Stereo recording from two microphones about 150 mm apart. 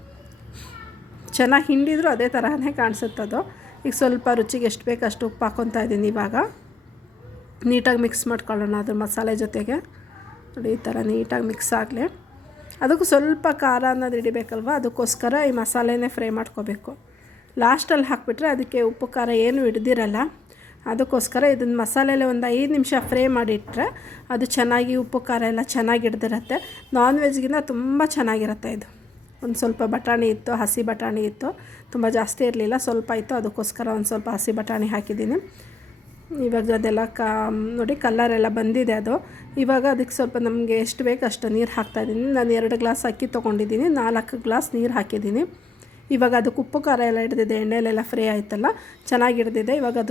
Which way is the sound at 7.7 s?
15° left (ahead or behind).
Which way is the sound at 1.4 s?
15° left (ahead or behind).